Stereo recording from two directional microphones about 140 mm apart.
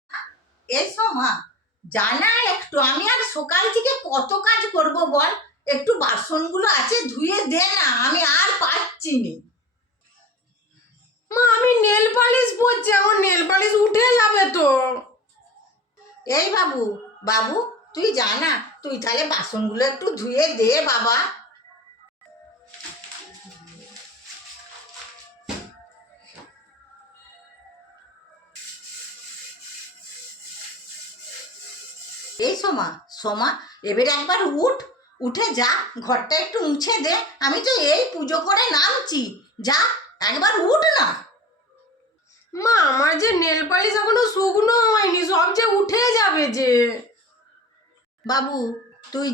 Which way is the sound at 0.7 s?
15° left (ahead or behind).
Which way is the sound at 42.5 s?
25° left (ahead or behind).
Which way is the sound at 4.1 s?
15° left (ahead or behind).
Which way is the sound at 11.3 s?
20° left (ahead or behind).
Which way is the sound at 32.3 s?
30° left (ahead or behind).